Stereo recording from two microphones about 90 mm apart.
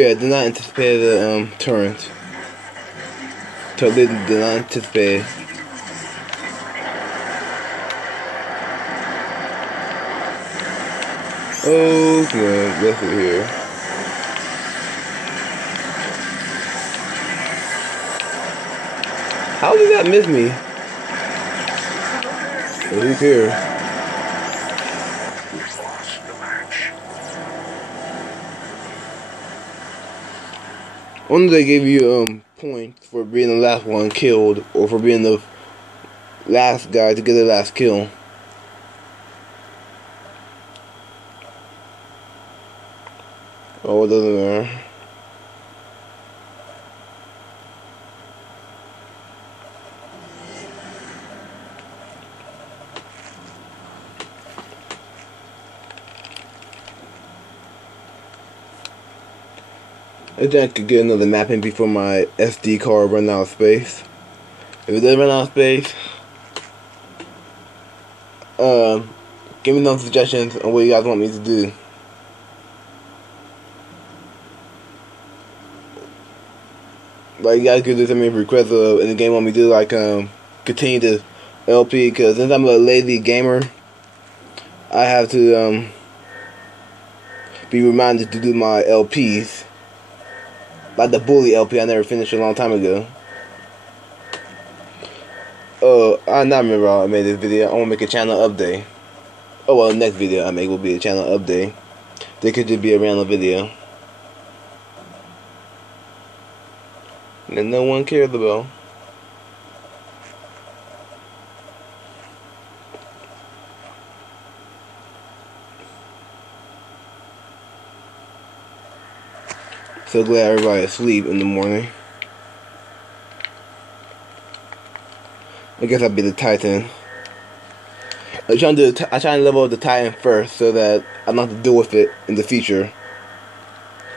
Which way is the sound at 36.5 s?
30° left (ahead or behind).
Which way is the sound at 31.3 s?
10° left (ahead or behind).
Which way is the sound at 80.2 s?
Centre (ahead or behind).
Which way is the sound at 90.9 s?
Centre (ahead or behind).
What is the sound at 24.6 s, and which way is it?
Music, 25° left (ahead or behind).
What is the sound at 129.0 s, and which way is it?
Speech, 10° right (ahead or behind).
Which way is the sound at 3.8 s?
Centre (ahead or behind).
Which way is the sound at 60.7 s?
65° right (ahead or behind).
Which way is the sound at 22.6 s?
30° left (ahead or behind).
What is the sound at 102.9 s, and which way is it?
Speech, 5° right (ahead or behind).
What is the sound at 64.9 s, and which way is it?
Speech, 10° right (ahead or behind).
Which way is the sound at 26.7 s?
35° left (ahead or behind).